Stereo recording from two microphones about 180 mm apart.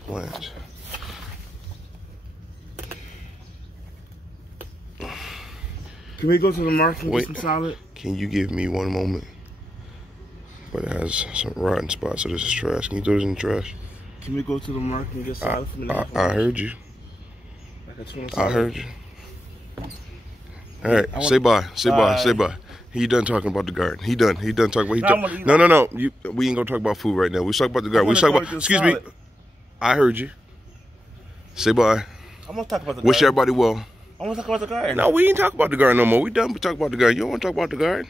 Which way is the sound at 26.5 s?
5° right (ahead or behind).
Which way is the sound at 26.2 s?
5° left (ahead or behind).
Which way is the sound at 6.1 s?
60° left (ahead or behind).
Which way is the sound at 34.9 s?
10° right (ahead or behind).